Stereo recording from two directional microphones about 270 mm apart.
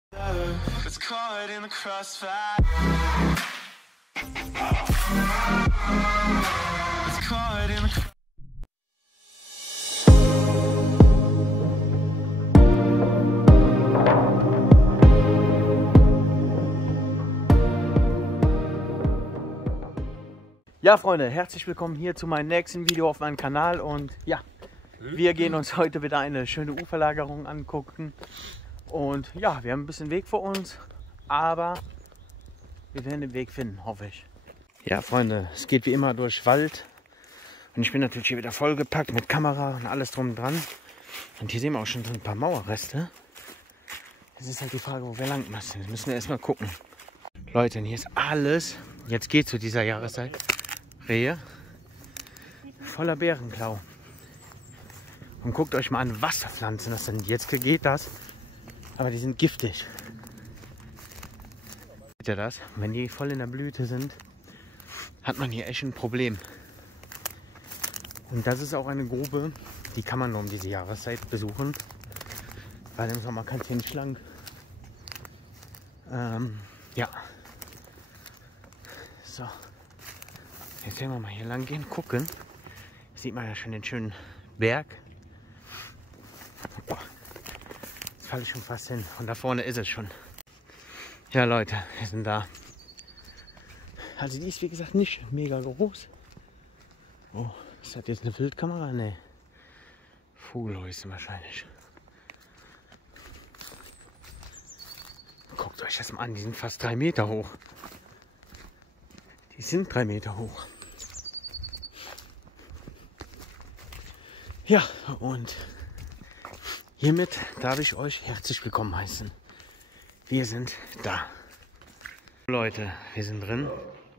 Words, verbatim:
Was caught in the crossfire. Was caught in the Ja, Freunde, herzlich willkommen hier zu meinem nächsten Video auf meinem Kanal. Und ja, wir gehen uns heute wieder eine schöne Uferlagerung angucken. Und ja, wir haben ein bisschen Weg vor uns, aber wir werden den Weg finden, hoffe ich. Ja, Freunde, es geht wie immer durch Wald. Und ich bin natürlich hier wieder vollgepackt mit Kamera und alles drum und dran. Und hier sehen wir auch schon so ein paar Mauerreste. Jetzt ist halt die Frage, wo wir lang müssen. Jetzt müssen wir erstmal gucken. Leute, hier ist alles, jetzt geht zu dieser Jahreszeit, Rehe, voller Bärenklau. Und guckt euch mal an, Wasserpflanzen das sind. Jetzt geht das, aber die sind giftig. Seht ihr das? Wenn die voll in der Blüte sind, hat man hier echt ein Problem. Und das ist auch eine Grube, die kann man nur um diese Jahreszeit besuchen, weil im Sommer kann es hier nicht lang. Ähm, ja. So. Jetzt werden wir mal hier lang gehen, gucken. Hier sieht man ja schon den schönen Berg. Oh, jetzt falle ich schon fast hin. Und da vorne ist es schon. Ja, Leute, wir sind da. Also die ist wie gesagt nicht mega groß. Oh, ist das jetzt eine Wildkamera? Ne. Vogelhäuschen wahrscheinlich. Guckt euch das mal an, die sind fast drei Meter hoch. Die sind drei Meter hoch. Ja, und hiermit darf ich euch herzlich willkommen heißen. Wir sind da. Leute, wir sind drin.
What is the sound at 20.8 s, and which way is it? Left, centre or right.
Speech, centre.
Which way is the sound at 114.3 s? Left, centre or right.
Centre.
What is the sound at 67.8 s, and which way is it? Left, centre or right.
Crumpling, centre.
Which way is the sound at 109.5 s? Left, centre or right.
Centre.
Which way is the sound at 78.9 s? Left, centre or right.
Centre.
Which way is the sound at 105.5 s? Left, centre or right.
Centre.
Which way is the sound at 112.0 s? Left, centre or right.
Centre.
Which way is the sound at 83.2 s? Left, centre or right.
Centre.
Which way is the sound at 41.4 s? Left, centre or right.
Centre.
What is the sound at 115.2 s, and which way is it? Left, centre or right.
Speech, centre.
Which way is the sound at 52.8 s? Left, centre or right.
Centre.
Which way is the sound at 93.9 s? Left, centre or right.
Centre.